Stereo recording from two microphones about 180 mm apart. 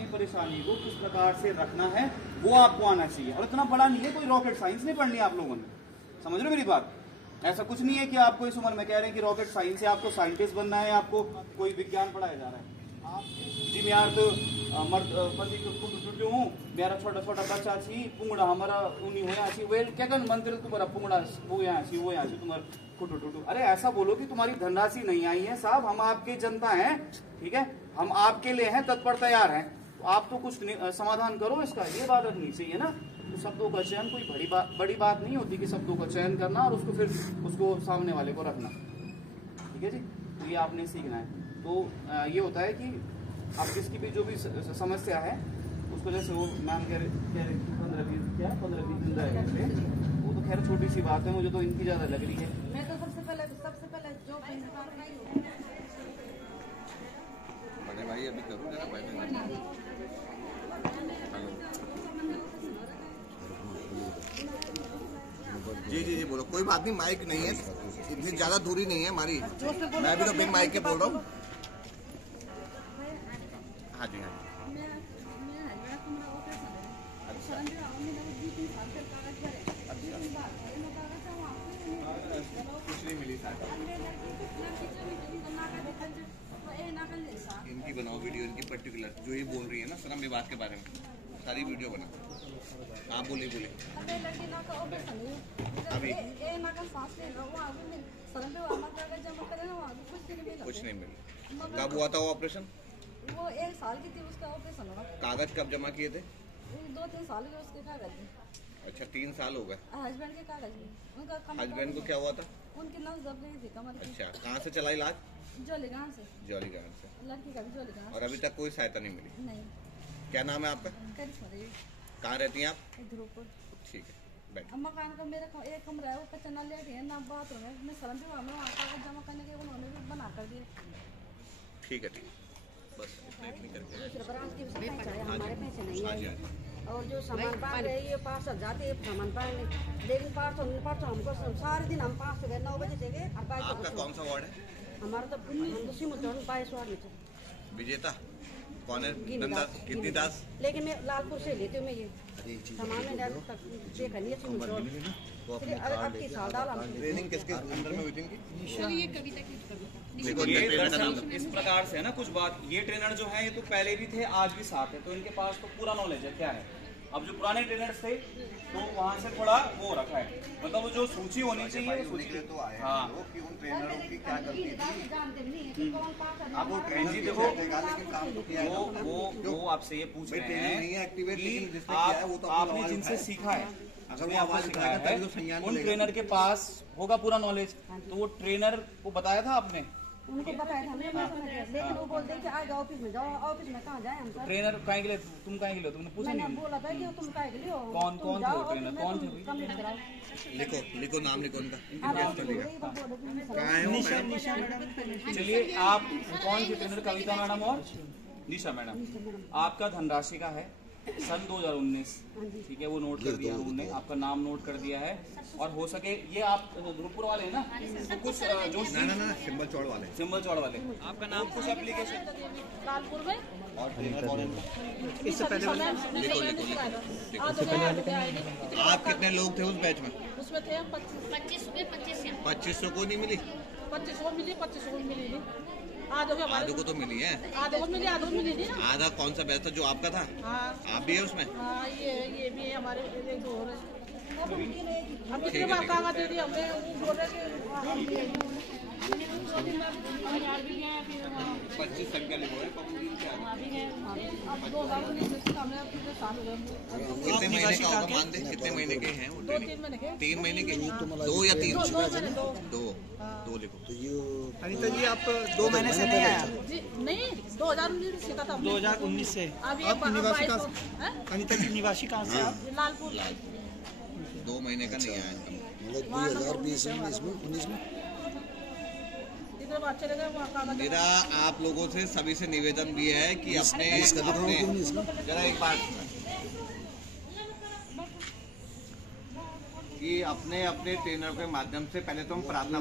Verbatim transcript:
परेशानी को किस प्रकार से रखना है वो आपको आना चाहिए। और इतना बड़ा नहीं है, कोई रॉकेट साइंस नहीं पढ़नी आप लोगों ने, समझ रहे हो मेरी बात। ऐसा कुछ नहीं है कि आपको इस उम्र में कह रहे हैं कि रॉकेट साइंस से आपको साइंटिस्ट बनना है, आपको कोई विज्ञान पढ़ाया जा रहा है। आप जी मैं यार तो मर्द पति टूटू हूँ, मेरा छोटा छोटा बच्चा छी पुंगड़ा हमारा उन्हीं हो यहाँ वे क्या कर मंत्र तुम्हारा पुंगड़ा वो यहाँ छी वो यहाँ छी तुम्हारा टूटू टूटू। अरे ऐसा बोलो कि तुम्हारी धनराशि नहीं आई है साहब, हम आपकी जनता हैं, ठीक है, हम आपके लिए हैं, तत्पर तैयार हैं, तो आप तो कुछ समाधान करो इसका, ये बात रखनी चाहिए ना। तो शब्दों का चयन कोई बड़ी बात बड़ी बात नहीं होती कि शब्दों का चयन करना और उसको फिर उसको सामने वाले को रखना, ठीक है जी। तो ये आपने सीखना है। तो ये होता है कि आप किसकी भी जो भी समस्या है उसको, जैसे वो मैम कह रहे पंद्रह बीस क्या पंद्रह बीस दिन रहेंगे, वो तो खैर छोटी सी बात है, मुझे तो इनकी ज्यादा लग रही है। मैं तो सबसे पहले सबसे पहले जो बड़े भाई अभी करूँ जरा बैठे जी जी जी बोलो, कोई बात नहीं, माइक नहीं है, इतनी ज्यादा दूरी नहीं है हमारी, मैं भी तो बिन माइक के बोल रहा हूँ। हाँ जी हाँ कुछ नहीं मिली इनकी बनाओ वीडियो, इनकी पर्टिकुलर जो ये बोल रही है ना श्रम विभाग के बारे में सारी वीडियो बना। हाँ बोले बोले अभी कुछ नहीं मिला। कब हुआ था वो ऑपरेशन? वो एक साल की थी उसका ऑपरेशन हुआ। कागज कब जमा किए थे? दो तीन साल हुए उसके कागज। अच्छा तीन साल हो गए। हस्बैंड के कागज में उनका। हस्बैंड को क्या हुआ था? उनकी नस दब गई थी कमर की। अच्छा कहाँ से चला इलाज? जौलीगांव से। जौलीगांव से लड़की का भी जौलीगांव। और अभी तक कोई सहायता नहीं मिली? नहीं। क्या नाम है आपका? करिश्मा देवी। कहाँ रहती हैं आप? ध्रुवपुर। ठीक है बैठ। मकान का मेरा एक कमरा है, वो कच्चा नल है ना बाथरूम है, मैं श्रम विभाग में वहाँ कागज जमा करने के उन्होंने भी बना कर दिए। ठीक है ठीक है बस इतनी करके हमारे पैसे नहीं है। और जो सामान पार है ये पार्सल जाते हैं सामान पार नहीं, लेकिन पार्सल पार्सल हमको सारे दिन हम पाँच से नौ बजे से गए। आपका कौन सा वार्ड है? हमारा तो बाईस वार्ड में विजेता कौन है? कितनी दास? लेकिन मैं लालपुर से लेती हूँ मैं ये सामान में देखा नहीं है। ट्रेनिंग किसके अंदर में हुई थी? देखो ये इस प्रकार से है ना कुछ बात। ये ट्रेनर जो है ये तो पहले भी थे आज भी साथ है, तो इनके पास तो पूरा नॉलेज है क्या है। अब जो पुराने ट्रेनर्स थे तो वहाँ से थोड़ा वो रखा है, मतलब वो जो सूची होनी चाहिए सूची तो आए हाँ कि उन ट्रेनरों की क्या गलती थी। अब वो ट्रेनर देखो वो वो वो आपसे ये पूछ रहे हैं कि आप आपने जिनसे सीखा है अगर वो आवाज सिखाया है तो उन ट्रेनर के पास होगा पूरा नॉलेज। तो वो ट्रेनर को बताया था आपने? उनको बताया था मैं लेकिन वो बोलते हैं कि आज ऑफिस में जाओ। ऑफिस में कहाँ जाए हम? ट्रेनर काहे के लिए तुम काहे के लिए? तुमने पूछा नहीं? बोला था कि तुम काहे के लिए हो? कौन कौन थे वो ट्रेनर? कौन थे? लिखो लिखो नाम लिखो उनका। कहाँ है वो? चलिए आप कौन थे ट्रेनर? कविता मैडम और निशा मैडम। आपका धनराशि का है सन दो हज़ार उन्नीस, ठीक है, वो नोट कर दिया उन्होंने, आपका नाम नोट कर दिया है। और हो सके ये आप ध्रुवपुर वाले हैं ना, तो कुछ जो ना ना ना सिंबल चौड़ वाले सिंबल चौड़ वाले आपका नाम कुछ एप्लीकेशन लालपुर में और इससे पहले आप कितने लोग थे उस बैच में? उसमें थे पच्चीस पच्चीस पच्चीस सौ को नहीं मिली? पच्चीस को मिली पच्चीस को मिली आधे को तो मिली है। आधे को मिली आधे को मिली थी ना। आधा कौन सा बैच था जो आपका था? हाँ। आप भी है उसमें? हाँ, ये ये भी है हमारे एक दो और हम कितने बार कागज दे दिए हमने बोल रहे पच्चीस संख्या लिखो है कितने महीने का होगा मान दे? कितने महीने के हैं वो? तीन महीने के दो या तीन? दो दो लिखो। अनिता जी आप दो महीने से नहीं आया? नहीं दो हजार उन्नीस से था। दो हजार उन्नीस से। आप निवासी कहाँ से? अनिता जी निवासी कहाँ से आप? लालपुर। दो महीने का नहीं आया मतलब दो हजार बीस में उन्नीस में। मेरा आप लोगों से सभी से निवेदन भी है कि अपने अपने जरा एक बात कि अपने अपने ट्रेनर के माध्यम से पहले तो हम प्रार्थना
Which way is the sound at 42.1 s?
20° left (ahead or behind).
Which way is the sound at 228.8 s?
45° left (ahead or behind).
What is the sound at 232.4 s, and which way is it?
A man's voice, 50° left (ahead or behind).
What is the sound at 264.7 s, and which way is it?
A man's voice, 15° left (ahead or behind).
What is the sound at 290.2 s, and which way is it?
A man's voice, 5° right (ahead or behind).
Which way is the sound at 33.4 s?
20° left (ahead or behind).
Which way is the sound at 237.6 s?
10° left (ahead or behind).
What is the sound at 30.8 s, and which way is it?
Speech, 20° left (ahead or behind).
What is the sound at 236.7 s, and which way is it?
A man's voice, 55° left (ahead or behind).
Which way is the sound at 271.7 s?
40° left (ahead or behind).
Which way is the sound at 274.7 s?
55° left (ahead or behind).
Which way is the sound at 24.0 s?
20° left (ahead or behind).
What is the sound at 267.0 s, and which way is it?
A woman's voice, 5° left (ahead or behind).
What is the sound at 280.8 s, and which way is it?
A man's voice, 50° left (ahead or behind).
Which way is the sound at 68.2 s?
20° left (ahead or behind).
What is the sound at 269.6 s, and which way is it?
A woman's voice, centre (ahead or behind).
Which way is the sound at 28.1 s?
15° left (ahead or behind).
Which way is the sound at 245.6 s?
Centre (ahead or behind).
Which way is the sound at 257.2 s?
50° left (ahead or behind).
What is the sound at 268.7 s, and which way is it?
A man's voice, 35° left (ahead or behind).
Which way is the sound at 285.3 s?
20° left (ahead or behind).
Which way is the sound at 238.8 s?
50° left (ahead or behind).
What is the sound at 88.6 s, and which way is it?
Speech, 60° left (ahead or behind).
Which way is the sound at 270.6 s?
5° right (ahead or behind).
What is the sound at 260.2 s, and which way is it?
Speech, 55° left (ahead or behind).